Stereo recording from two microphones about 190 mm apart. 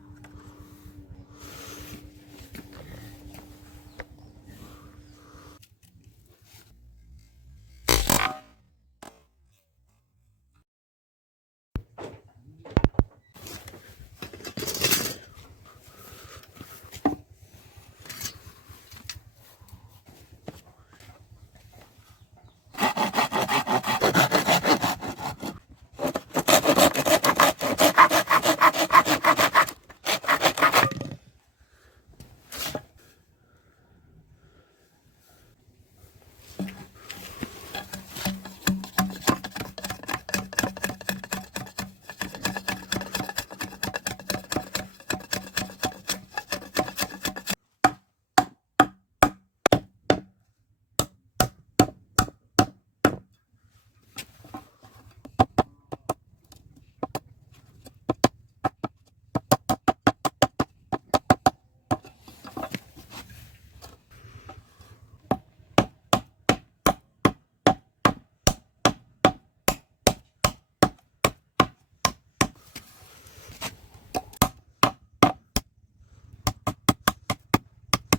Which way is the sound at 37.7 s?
25° left (ahead or behind).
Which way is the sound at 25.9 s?
Centre (ahead or behind).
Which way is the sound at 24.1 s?
30° left (ahead or behind).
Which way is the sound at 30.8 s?
20° right (ahead or behind).